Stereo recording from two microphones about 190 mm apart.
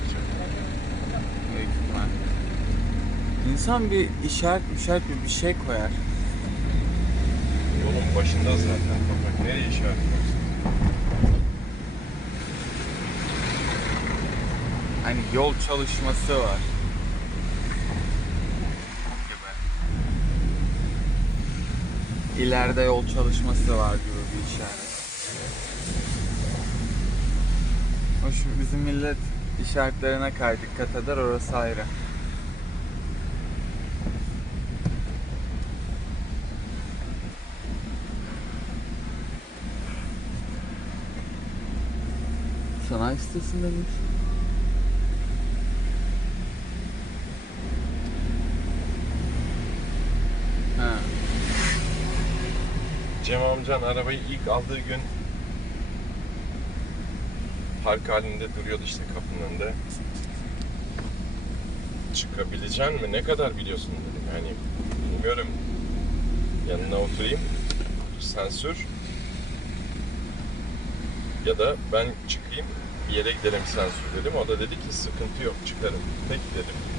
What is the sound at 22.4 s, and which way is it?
Speech, 10° right (ahead or behind).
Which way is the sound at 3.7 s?
25° right (ahead or behind).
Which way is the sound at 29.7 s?
15° right (ahead or behind).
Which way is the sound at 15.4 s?
20° right (ahead or behind).